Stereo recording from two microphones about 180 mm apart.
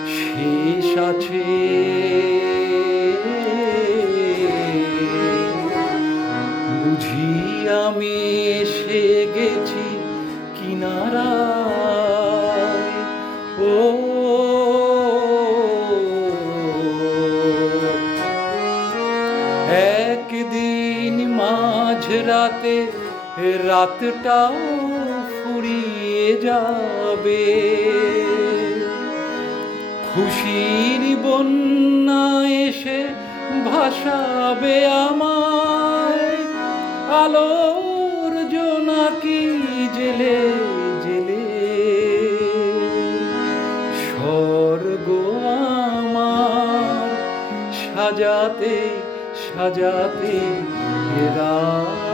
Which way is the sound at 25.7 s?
5° right (ahead or behind).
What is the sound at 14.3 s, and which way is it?
Music, 5° right (ahead or behind).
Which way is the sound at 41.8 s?
5° right (ahead or behind).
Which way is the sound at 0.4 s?
Centre (ahead or behind).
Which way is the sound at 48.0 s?
5° right (ahead or behind).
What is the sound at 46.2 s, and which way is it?
Music, 5° right (ahead or behind).